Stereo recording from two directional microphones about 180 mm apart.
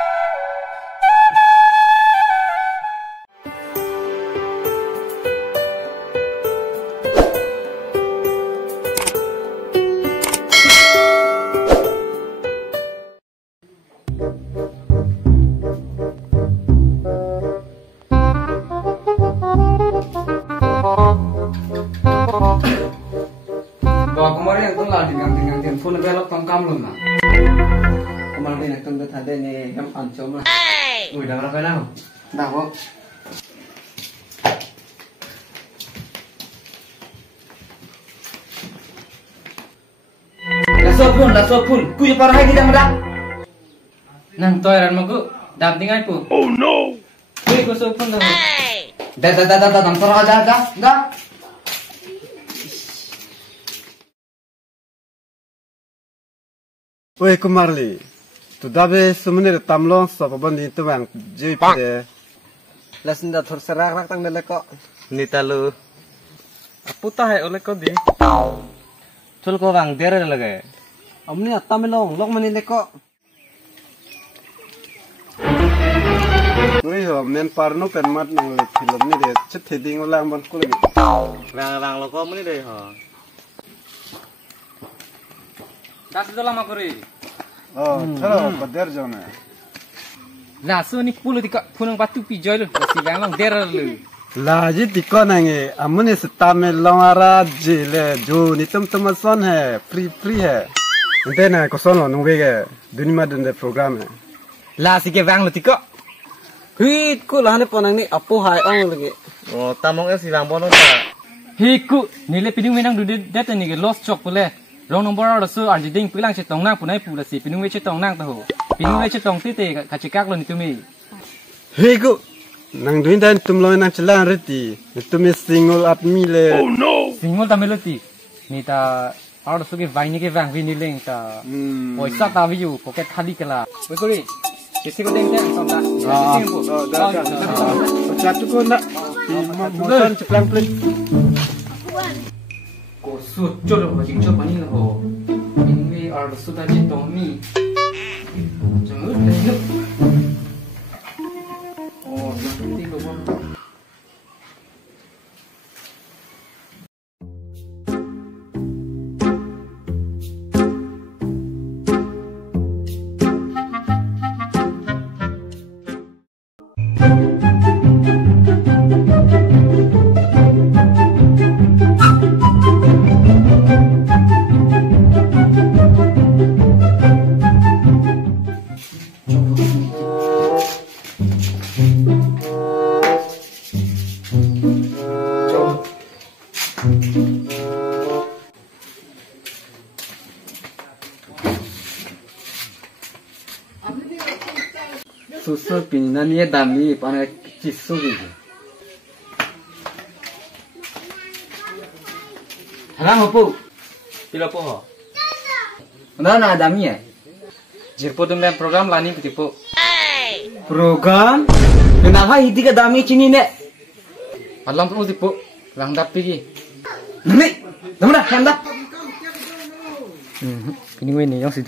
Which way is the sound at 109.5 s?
10° right (ahead or behind).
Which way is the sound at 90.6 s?
Centre (ahead or behind).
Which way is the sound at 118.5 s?
Centre (ahead or behind).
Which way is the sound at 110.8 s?
Centre (ahead or behind).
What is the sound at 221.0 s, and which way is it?
Speech, 10° left (ahead or behind).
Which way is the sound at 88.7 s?
5° right (ahead or behind).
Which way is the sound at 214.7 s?
10° left (ahead or behind).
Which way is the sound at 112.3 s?
5° left (ahead or behind).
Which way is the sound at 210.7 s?
10° left (ahead or behind).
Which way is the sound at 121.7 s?
Centre (ahead or behind).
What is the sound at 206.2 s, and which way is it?
A man's voice, 5° left (ahead or behind).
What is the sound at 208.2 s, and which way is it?
Speech, 10° left (ahead or behind).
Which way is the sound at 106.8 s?
10° left (ahead or behind).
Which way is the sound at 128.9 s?
20° left (ahead or behind).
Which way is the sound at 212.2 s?
10° left (ahead or behind).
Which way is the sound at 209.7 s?
Centre (ahead or behind).